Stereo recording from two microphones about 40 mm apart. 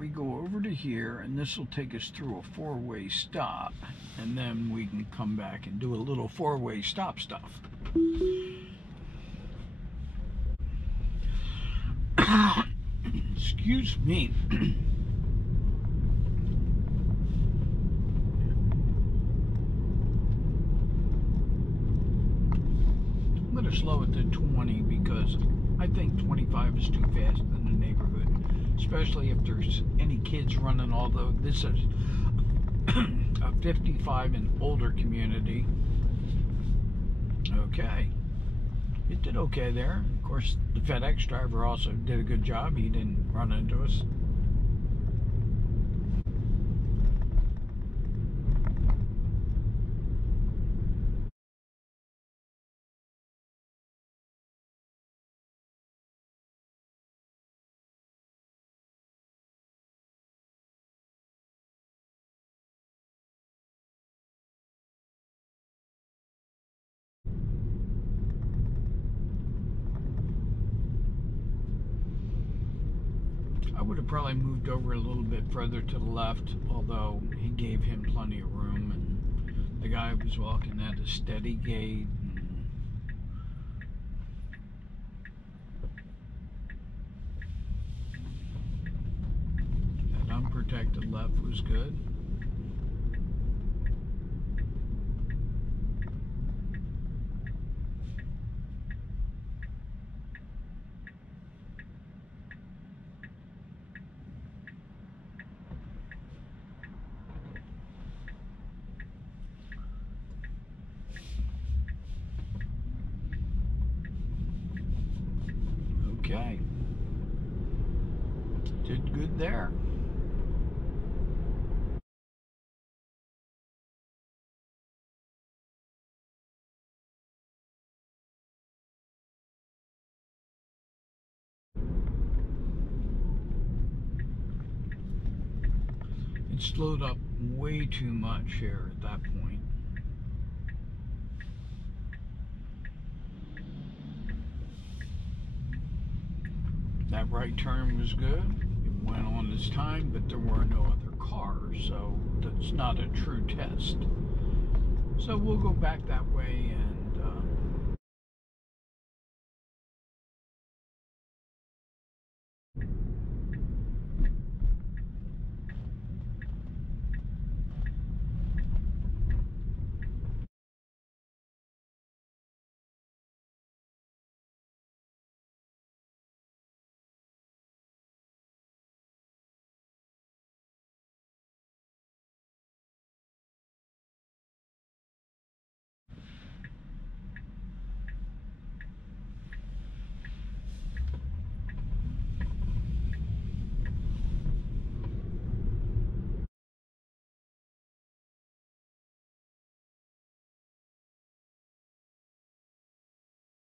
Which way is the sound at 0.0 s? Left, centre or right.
Right.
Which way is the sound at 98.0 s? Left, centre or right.
Right.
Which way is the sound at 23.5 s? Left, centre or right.
Right.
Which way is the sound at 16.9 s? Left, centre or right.
Right.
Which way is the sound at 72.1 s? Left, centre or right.
Right.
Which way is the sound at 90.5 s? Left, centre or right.
Right.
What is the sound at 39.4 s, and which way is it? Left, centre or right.
Speech, right.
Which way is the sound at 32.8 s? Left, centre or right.
Right.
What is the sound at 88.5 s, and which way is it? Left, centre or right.
Vehicle, right.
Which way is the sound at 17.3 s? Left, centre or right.
Right.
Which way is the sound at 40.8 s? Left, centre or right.
Right.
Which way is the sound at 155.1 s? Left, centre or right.
Right.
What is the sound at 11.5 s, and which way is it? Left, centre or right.
Cough, right.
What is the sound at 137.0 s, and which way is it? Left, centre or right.
Speech, right.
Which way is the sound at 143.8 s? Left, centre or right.
Right.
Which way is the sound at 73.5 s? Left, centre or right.
Right.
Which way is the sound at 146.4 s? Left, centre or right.
Right.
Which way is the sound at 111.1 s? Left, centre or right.
Right.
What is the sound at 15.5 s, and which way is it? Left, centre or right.
Vehicle, right.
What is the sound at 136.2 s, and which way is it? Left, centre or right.
Vehicle, right.